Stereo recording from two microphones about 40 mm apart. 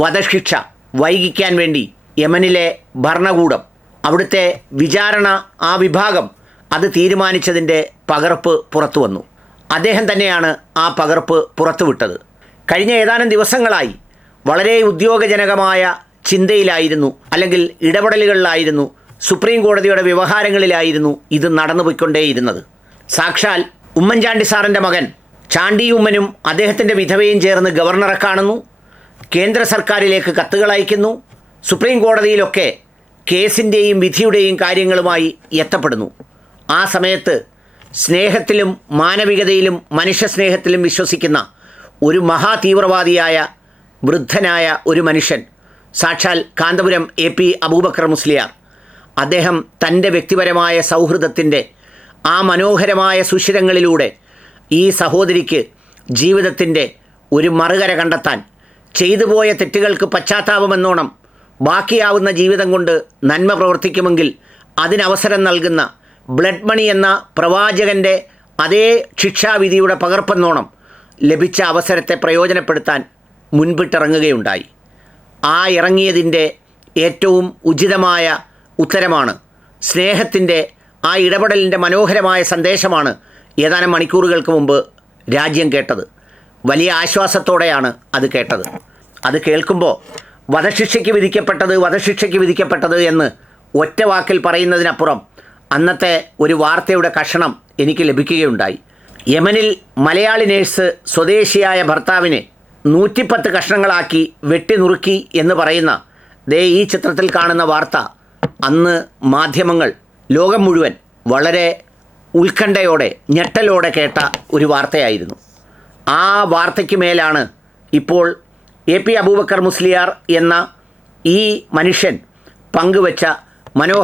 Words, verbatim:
വധശിക്ഷ വൈകിക്കാൻ വേണ്ടി യമനിലെ ഭരണകൂടം, അവിടുത്തെ വിചാരണ ആ വിഭാഗം അത് തീരുമാനിച്ചതിൻ്റെ പകർപ്പ് പുറത്തു വന്നു. അദ്ദേഹം തന്നെയാണ് ആ പകർപ്പ് പുറത്തുവിട്ടത്. കഴിഞ്ഞ ഏതാനും ദിവസങ്ങളായി വളരെ ഉദ്യോഗജനകമായ ചിന്തയിലായിരുന്നു, അല്ലെങ്കിൽ ഇടപെടലുകളിലായിരുന്നു, സുപ്രീം കോടതിയുടെ വ്യവഹാരങ്ങളിലായിരുന്നു ഇത് നടന്നുപോയിക്കൊണ്ടേയിരുന്നത്. സാക്ഷാൽ ഉമ്മൻചാണ്ടി സാറിൻ്റെ മകൻ ചാണ്ടി ഉമ്മനും അദ്ദേഹത്തിൻ്റെ വിധവയും ചേർന്ന് ഗവർണറെ കാണുന്നു, കേന്ദ്ര സർക്കാരിലേക്ക് കത്തുകൾ അയക്കുന്നു, സുപ്രീം കോടതിയിലൊക്കെ കേസിൻ്റെയും വിധിയുടെയും കാര്യങ്ങളുമായി എത്തപ്പെടുന്നു. ആ സമയത്ത് സ്നേഹത്തിലും മാനവികതയിലും മനുഷ്യസ്നേഹത്തിലും വിശ്വസിക്കുന്ന ഒരു മഹാതീവ്രവാദിയായ വൃദ്ധനായ ഒരു മനുഷ്യൻ, സാക്ഷാൽ കാന്തപുരം എ പി അബൂബക്കർ മുസ്ലിയാർ, അദ്ദേഹം തൻ്റെ വ്യക്തിപരമായ സൗഹൃദത്തിൻ്റെ ആ മനോഹരമായ സുഷിരങ്ങളിലൂടെ ഈ സഹോദരിക്ക് ജീവിതത്തിൻ്റെ ഒരു മറുകര കണ്ടെത്താൻ, ചെയ്തുപോയ തെറ്റുകൾക്ക് പശ്ചാത്താപമെന്നോണം ബാക്കിയാവുന്ന ജീവിതം കൊണ്ട് നന്മ പ്രവർത്തിക്കുമെങ്കിൽ അതിനവസരം നൽകുന്ന ബ്ലഡ് മണി എന്ന പ്രവാചകൻ്റെ അതേ ശിക്ഷാവിധിയുടെ പകർപ്പെന്നോണം ലഭിച്ച അവസരത്തെ പ്രയോജനപ്പെടുത്താൻ മുൻപിട്ടിറങ്ങുകയുണ്ടായി. ആ ഇറങ്ങിയതിൻ്റെ ഏറ്റവും ഉചിതമായ ഉത്തരമാണ്, സ്നേഹത്തിൻ്റെ ആ ഇടപെടലിൻ്റെ മനോഹരമായ സന്ദേശമാണ് ഏതാനും മണിക്കൂറുകൾക്ക് മുമ്പ് രാജ്യം കേട്ടത്. വലിയ ആശ്വാസത്തോടെയാണ് അത് കേട്ടത്. അത് കേൾക്കുമ്പോൾ വധശിക്ഷയ്ക്ക് വിധിക്കപ്പെട്ടത് വധശിക്ഷയ്ക്ക് വിധിക്കപ്പെട്ടത് എന്ന് ഒറ്റ വാക്കിൽ പറയുന്നതിനപ്പുറം അന്നത്തെ ഒരു വാർത്തയുടെ കഷണം എനിക്ക് ലഭിക്കുകയുണ്ടായി. യമനിൽ മലയാളി നേഴ്സ് സ്വദേശിയായ ഭർത്താവിനെ നൂറ്റിപ്പത്ത് കഷ്ണങ്ങളാക്കി വെട്ടി നുറുക്കി എന്ന് പറയുന്ന ദേ ഈ ചിത്രത്തിൽ കാണുന്ന വാർത്ത അന്ന് മാധ്യമങ്ങൾ, ലോകം മുഴുവൻ വളരെ ഉത്കണ്ഠയോടെ ഞെട്ടലോടെ കേട്ട ഒരു വാർത്തയായിരുന്നു. ആ വാർത്തയ്ക്ക് മേലാണ് ഇപ്പോൾ എ പി അബൂബക്കർ മുസ്ലിയാർ എന്ന ഈ മനുഷ്യൻ പങ്കുവച്ച മനോഹര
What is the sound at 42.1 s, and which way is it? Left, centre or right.
Speech, right.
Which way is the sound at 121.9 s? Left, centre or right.
Right.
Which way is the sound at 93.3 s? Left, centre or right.
Right.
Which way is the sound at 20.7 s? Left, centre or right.
Right.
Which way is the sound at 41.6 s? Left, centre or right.
Right.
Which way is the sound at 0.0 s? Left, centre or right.
Right.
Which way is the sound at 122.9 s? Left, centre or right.
Right.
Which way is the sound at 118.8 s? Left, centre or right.
Right.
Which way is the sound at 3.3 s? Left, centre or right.
Right.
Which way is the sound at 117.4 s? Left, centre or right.
Right.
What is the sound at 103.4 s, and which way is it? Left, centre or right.
Speech, right.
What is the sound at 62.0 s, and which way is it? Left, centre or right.
A man's voice, right.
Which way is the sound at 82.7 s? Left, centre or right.
Right.